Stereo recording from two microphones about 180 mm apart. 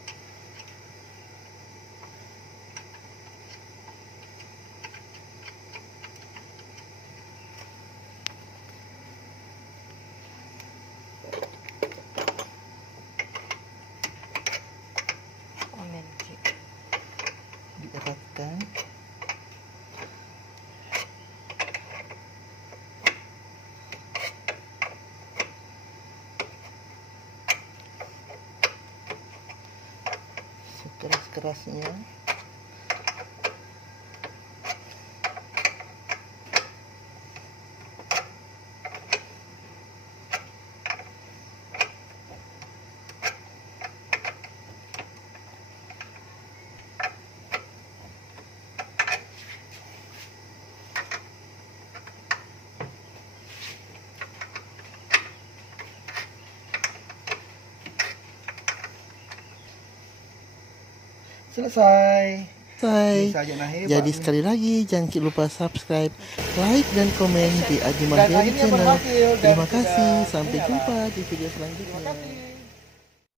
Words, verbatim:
Dieratkan. Sekeras-kerasnya. Selesai. Selesai. Jadi sekali lagi jangan lupa subscribe, like dan komen di Ajiman Daily Channel. Terima kasih. Sampai jumpa di video selanjutnya.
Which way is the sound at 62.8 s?
Centre (ahead or behind).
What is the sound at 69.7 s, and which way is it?
Speech, centre (ahead or behind).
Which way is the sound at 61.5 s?
45° right (ahead or behind).